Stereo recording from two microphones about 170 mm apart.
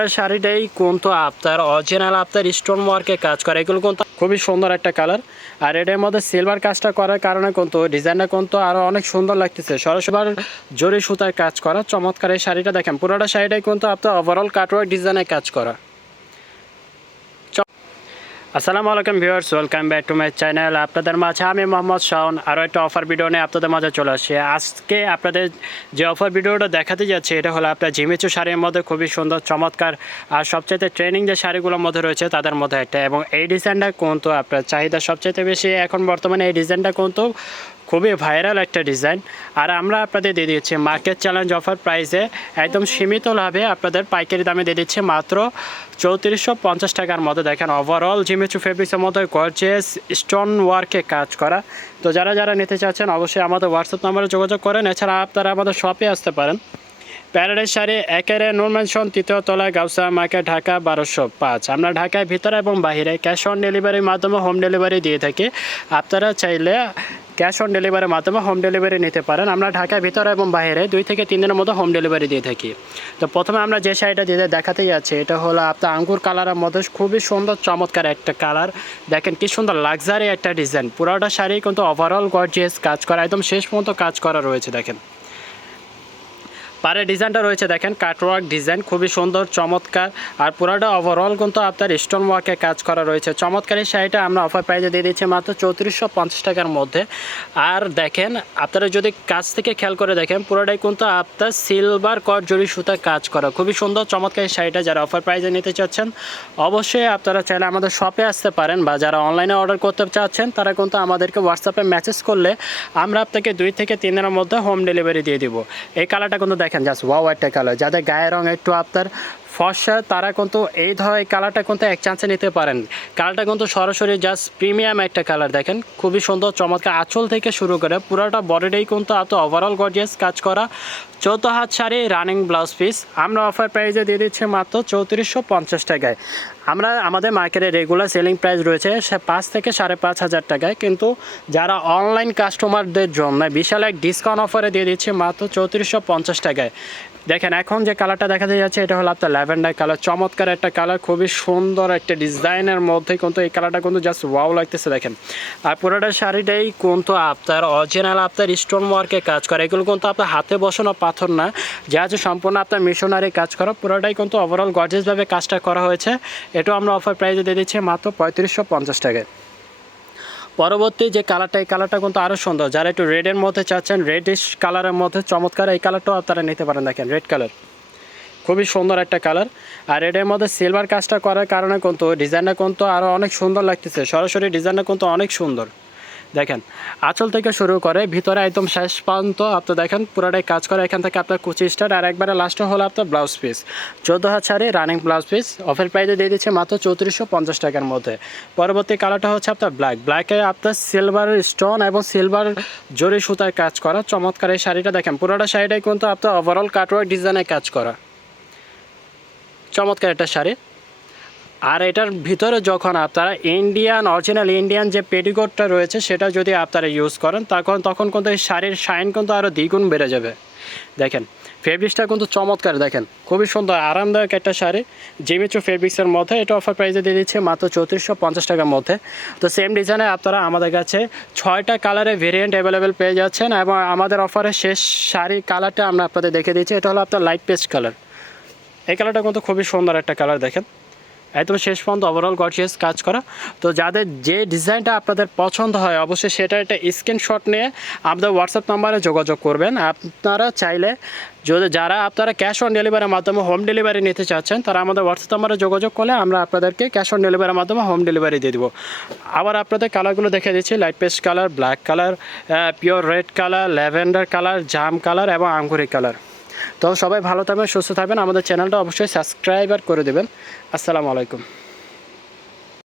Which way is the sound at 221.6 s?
5° right (ahead or behind).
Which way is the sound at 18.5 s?
5° right (ahead or behind).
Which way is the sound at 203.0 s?
10° left (ahead or behind).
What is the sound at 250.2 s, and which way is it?
Speech, 20° right (ahead or behind).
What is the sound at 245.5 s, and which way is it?
Speech, centre (ahead or behind).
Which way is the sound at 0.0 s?
10° right (ahead or behind).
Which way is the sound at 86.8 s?
Centre (ahead or behind).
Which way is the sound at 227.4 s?
15° right (ahead or behind).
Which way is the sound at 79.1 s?
5° right (ahead or behind).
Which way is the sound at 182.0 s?
5° right (ahead or behind).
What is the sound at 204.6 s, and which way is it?
Speech, 5° left (ahead or behind).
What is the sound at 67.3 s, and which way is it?
Speech, 15° right (ahead or behind).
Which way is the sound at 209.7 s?
5° left (ahead or behind).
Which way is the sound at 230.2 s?
15° left (ahead or behind).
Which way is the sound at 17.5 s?
5° left (ahead or behind).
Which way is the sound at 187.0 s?
10° right (ahead or behind).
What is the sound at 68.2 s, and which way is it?
Speech, 5° right (ahead or behind).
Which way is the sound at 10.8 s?
10° left (ahead or behind).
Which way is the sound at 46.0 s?
5° right (ahead or behind).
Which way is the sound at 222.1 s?
30° right (ahead or behind).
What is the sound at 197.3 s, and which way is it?
Speech, 10° right (ahead or behind).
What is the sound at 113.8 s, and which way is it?
Speech, 5° left (ahead or behind).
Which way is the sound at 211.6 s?
10° left (ahead or behind).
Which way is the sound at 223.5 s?
5° right (ahead or behind).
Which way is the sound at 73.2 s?
10° right (ahead or behind).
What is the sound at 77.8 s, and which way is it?
Speech, 5° left (ahead or behind).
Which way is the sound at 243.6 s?
10° right (ahead or behind).